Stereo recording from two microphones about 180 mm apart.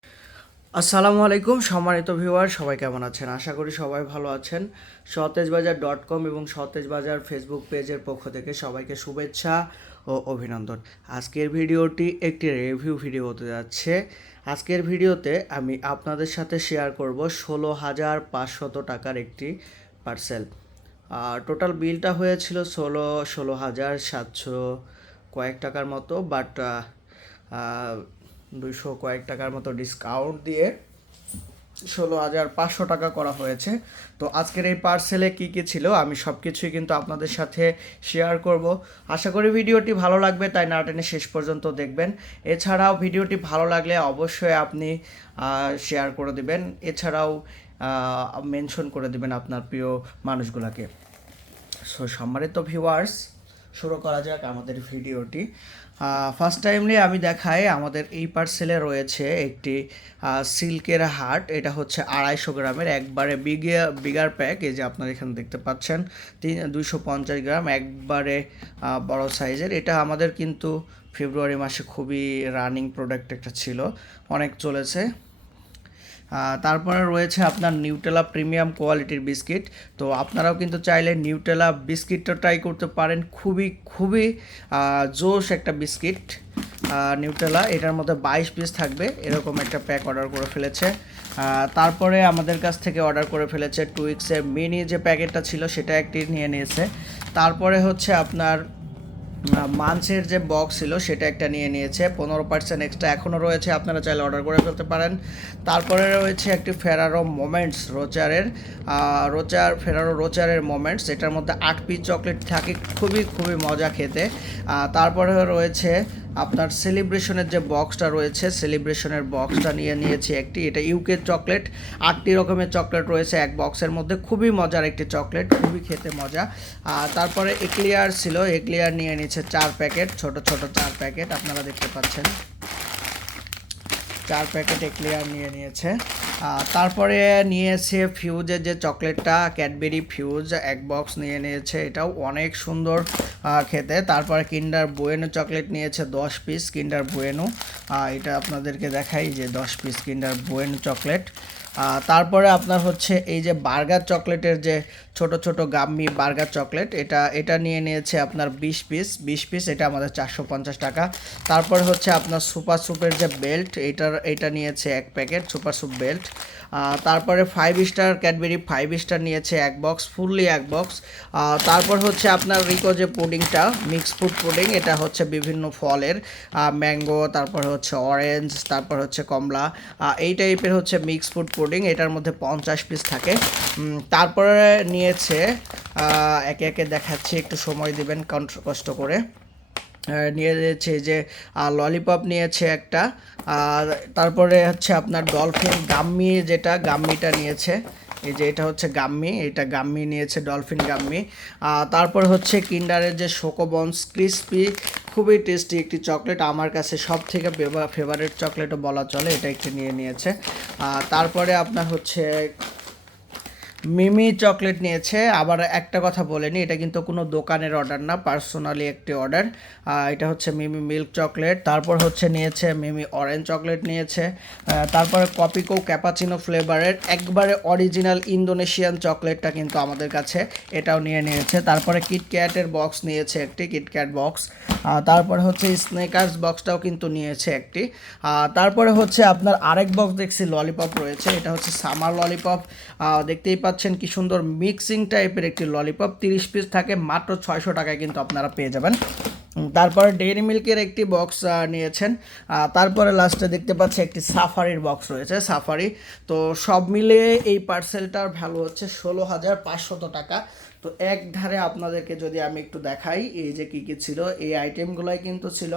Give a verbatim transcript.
আসসালামু আলাইকুম সম্মানিত ভিউয়ার, সবাই কেমন আছেন? আশা করি সবাই ভালো আছেন। সতেজ বাজার ডট কম এবং সতেজ বাজার ফেসবুক পেজের পক্ষ থেকে সবাইকে শুভেচ্ছা ও অভিনন্দন। আজকের ভিডিওটি একটি রিভিউ ভিডিও হতে যাচ্ছে। আজকের ভিডিওতে আমি আপনাদের সাথে শেয়ার করব ষোলো হাজার পাঁচশত টাকার একটি পার্সেল। টোটাল বিলটা হয়েছিল ষোলো ষোলো হাজার সাতশো কয়েক টাকার মতো, বাট দুইশো কয়েক টাকার মতো ডিসকাউন্ট দিয়ে ষোলো হাজার পাঁচশো টাকা করা হয়েছে। তো আজকের এই পার্সেলে কি কি ছিল আমি সব কিছুই কিন্তু আপনাদের সাথে শেয়ার করব। আশা করি ভিডিওটি ভালো লাগবে, তাই না টেনে শেষ পর্যন্ত দেখবেন। এছাড়াও ভিডিওটি ভালো লাগলে অবশ্যই আপনি শেয়ার করে দিবেন, এছাড়াও মেনশন করে দিবেন আপনার প্রিয় মানুষগুলোকে। সো সম্মানিত ভিউয়ার্স, শুরু করা যাক আমাদের ভিডিওটি। ফার্স্ট টাইমলি আমি দেখাই, আমাদের এই পার্সেলে রয়েছে একটি সিল্কের হার্ট। এটা হচ্ছে আড়াইশো গ্রামের একবারে বিগে বিগার প্যাক। এই যে আপনারা এখানে দেখতে পাচ্ছেন তিন দুইশো পঞ্চাশ গ্রাম একবারে বড় সাইজের। এটা আমাদের কিন্তু ফেব্রুয়ারি মাসে খুবই রানিং প্রোডাক্ট একটা ছিল, অনেক চলেছে। তারপরে রয়েছে আপনার নিউটেলা প্রিমিয়াম কোয়ালিটির বিস্কিট। তো আপনারাও কিন্তু চাইলে নিউটেলা বিস্কিটটা ট্রাই করতে পারেন, খুবই খুবই জোশ একটা বিস্কিট নিউটেলা। এটার মধ্যে বাইশ পিস থাকবে, এরকম একটা প্যাক অর্ডার করে ফেলেছে। তারপরে আমাদের কাছ থেকে অর্ডার করে ফেলেছে টুইক্সের মিনি যে প্যাকেটটা ছিল সেটা একটি নিয়ে নিয়েছে। তারপরে হচ্ছে আপনার মাঞ্চের যে বক্স ছিল সেটা একটা নিয়ে নিয়েছে, পনেরো পার্সেন্ট এক্সট্রা এখনও রয়েছে, আপনারা চাইলে অর্ডার করে ফেলতে পারেন। তারপরে রয়েছে একটি ফেরারো মোমেন্টস রোচারের রোচার ফেরারো রোচারের মোমেন্টস। এটার মধ্যে আট পিস চকলেট থাকে, খুবই খুবই মজা খেতে। তারপরে রয়েছে আপনার সেলিব্রেশনের যে বক্সটা রয়েছে, সেলিব্রেশনের বক্সটা নিয়ে নিয়েছি একটি। এটা ইউকে চকলেট, আটটি রকমের চকলেট রয়েছে এক বক্সের মধ্যে, খুবই মজার একটি চকলেট, খুবই খেতে মজা। তারপরে এক্লিয়ার ছিল, এক্লিয়ার নিয়ে নিয়েছে চার প্যাকেট, ছোট ছোট চার প্যাকেট আপনারা দেখতে পাচ্ছেন, চার প্যাকেট এক্লিয়ার নিয়ে নিয়েছে। তারপরে নিয়েছে ফিউজের যে চকলেটটা, ক্যাডবেরি ফিউজ এক বক্স নিয়ে নিয়েছে, এটাও অনেক সুন্দর খেতে। তারপরে কিন্ডার বুয়েনো চকলেট নিয়েছে দশ পিস কিন্ডার বুয়েনো, এটা আপনাদেরকে দেখাই যে দশ পিস কিন্ডার বুয়েনো চকলেট। তারপরে আপনার হচ্ছে এই যে বার্গার চকলেটের যে ছোট ছোট গাম্মি বার্গার চকলেট, এটা এটা নিয়ে নিয়েছে আপনার বিশ পিস বিশ পিস এটা আমাদের চারশো পঞ্চাশ টাকা। তারপরে হচ্ছে আপনার সুপার সুপের যে বেল্ট, এটার এটা নিয়েছে এক প্যাকেট সুপার সুপ বেল্ট। তারপরে five star Cadbury five star নিয়েছে এক বক্স, ফুললি এক বক্স। তারপর হচ্ছে আপনার রিকো যে পুডিংটা, মিক্স ফ্রুট পুডিং, এটা হচ্ছে বিভিন্ন ফলের, ম্যাঙ্গো, তারপর হচ্ছে অরেঞ্জ, তারপর হচ্ছে কমলা, এই টাইপের হচ্ছে মিক্স ফ্রুট পুডিং। এটার মধ্যে পঞ্চাশ পিস থাকে। তারপরে নিয়েছে, একে একে দেখাচ্ছি, একটু সময় দিবেন কষ্ট করে। নিয়ে নিয়েছে যে ললিপপ নিয়েছে একটা। তারপরে হচ্ছে আপনার ডলফিন গাম্মি, যেটা গাম্মিটা নিয়েছে, এই যে এটা হচ্ছে গাম্মি, এটা গাম্মি নিয়েছে ডলফিন গাম্মি। তারপর হচ্ছে কিন্ডারের যে শোকোবন্স ক্রিস্পি, খুবই টেস্টি একটি চকলেট, আমার কাছে সব থেকে ফেভারিট চকলেটও বলা চলে, এটা একটি নিয়ে নিয়েছে। তারপরে আপনার হচ্ছে মিমি চকলেট নিয়েছে। আবার একটা কথা বলেনি, এটা কিন্তু কোনো দোকানের অর্ডার না, পার্সোনালি একটি অর্ডার। এটা হচ্ছে মিমি মিল্ক চকলেট। তারপর হচ্ছে নিয়েছে মিমি অরেঞ্জ চকলেট নিয়েছে। তারপরে কপিকো ক্যাপাচিনো ফ্লেভারের একবারে অরিজিনাল ইন্দোনেশিয়ান চকলেটটা কিন্তু আমাদের কাছে, এটাও নিয়ে নিয়েছে। তারপরে কিটক্যাটের বক্স নিয়েছে একটি, কিটক্যাট বক্স। তারপরে হচ্ছে স্নেকার্স বক্সটাও কিন্তু নিয়েছে একটি। তারপরে হচ্ছে আপনার আরেক বক্স দেখছি ললিপপ রয়েছে, এটা হচ্ছে সামার ললিপপ, দেখতেই পাচ্ছেন কি সুন্দর মিক্সিং টাইপের একটি ললিপপ, তিরিশ পিস থাকে, মাত্র ছয়শো টাকায় কিন্তু আপনারা পেয়ে যাবেন। তারপরে ডেইরি মিল্কের একটি বক্স নিয়েছেন। তারপরে লাস্টে দেখতে পাচ্ছি একটি সাফারির বক্স রয়েছে, সাফারি। তো সব মিলে এই পার্সেলটার ভ্যালু হচ্ছে ষোলো হাজার পাঁচশত টাকা। তো এক ধারে আপনাদেরকে যদি আমি একটু দেখাই, এই যে কী কী ছিল, এই আইটেমগুলোই কিন্তু ছিল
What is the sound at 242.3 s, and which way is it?
Speech, centre (ahead or behind).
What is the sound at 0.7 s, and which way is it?
Speech, centre (ahead or behind).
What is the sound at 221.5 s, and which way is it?
Speech, centre (ahead or behind).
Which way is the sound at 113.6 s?
Centre (ahead or behind).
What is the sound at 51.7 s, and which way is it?
Speech, 10° right (ahead or behind).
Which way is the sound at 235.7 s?
5° left (ahead or behind).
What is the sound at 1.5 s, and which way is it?
Speech, 5° left (ahead or behind).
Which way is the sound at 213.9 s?
5° left (ahead or behind).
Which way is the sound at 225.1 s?
5° left (ahead or behind).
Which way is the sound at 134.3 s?
10° right (ahead or behind).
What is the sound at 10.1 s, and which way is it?
Speech, 5° right (ahead or behind).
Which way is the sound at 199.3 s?
Centre (ahead or behind).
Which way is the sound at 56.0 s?
5° right (ahead or behind).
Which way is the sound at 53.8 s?
25° right (ahead or behind).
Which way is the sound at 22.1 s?
5° right (ahead or behind).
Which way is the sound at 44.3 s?
5° right (ahead or behind).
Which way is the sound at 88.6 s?
Centre (ahead or behind).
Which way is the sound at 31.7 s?
30° right (ahead or behind).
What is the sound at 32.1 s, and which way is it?
Speech, 15° right (ahead or behind).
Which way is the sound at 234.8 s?
15° left (ahead or behind).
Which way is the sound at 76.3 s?
Centre (ahead or behind).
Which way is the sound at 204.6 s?
20° left (ahead or behind).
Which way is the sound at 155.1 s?
Centre (ahead or behind).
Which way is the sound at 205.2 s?
Centre (ahead or behind).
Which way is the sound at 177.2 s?
Centre (ahead or behind).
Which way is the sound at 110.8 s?
Centre (ahead or behind).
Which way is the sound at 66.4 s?
Centre (ahead or behind).